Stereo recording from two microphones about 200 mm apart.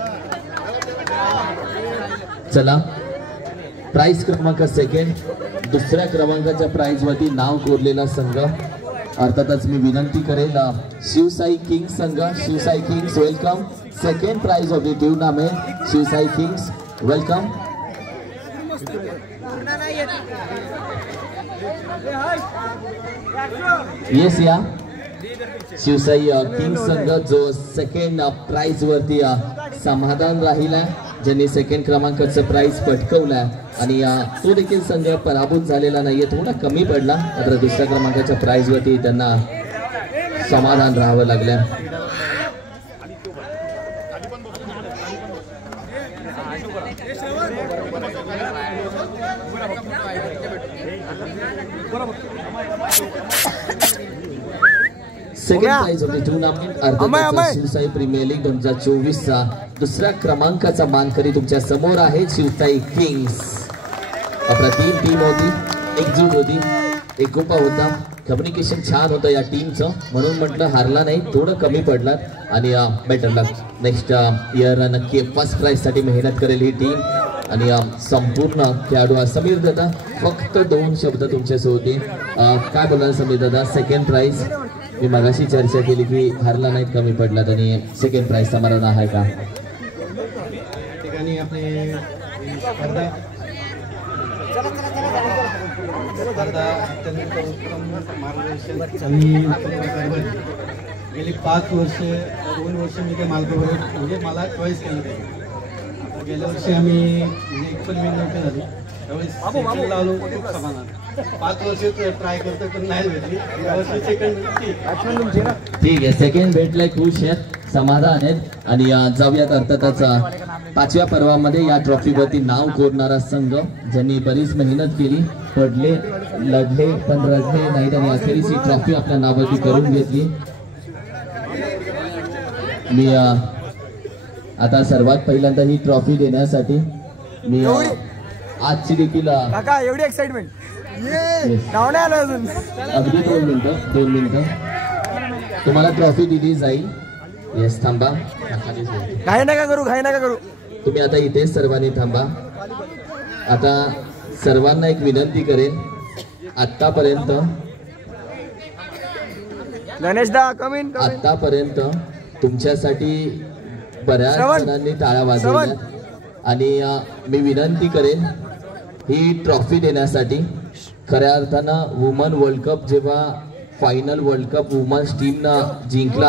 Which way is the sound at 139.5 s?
5° right (ahead or behind).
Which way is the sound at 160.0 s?
10° right (ahead or behind).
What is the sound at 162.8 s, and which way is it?
A man's voice, 50° right (ahead or behind).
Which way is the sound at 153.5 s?
55° right (ahead or behind).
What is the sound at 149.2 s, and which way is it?
A man's voice, centre (ahead or behind).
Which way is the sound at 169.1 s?
50° right (ahead or behind).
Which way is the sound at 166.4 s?
45° right (ahead or behind).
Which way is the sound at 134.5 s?
60° right (ahead or behind).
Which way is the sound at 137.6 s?
20° right (ahead or behind).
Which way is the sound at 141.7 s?
5° right (ahead or behind).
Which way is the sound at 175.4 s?
50° right (ahead or behind).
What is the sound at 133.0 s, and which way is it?
Speech, 55° right (ahead or behind).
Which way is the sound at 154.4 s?
50° right (ahead or behind).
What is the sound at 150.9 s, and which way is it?
Speech, 55° right (ahead or behind).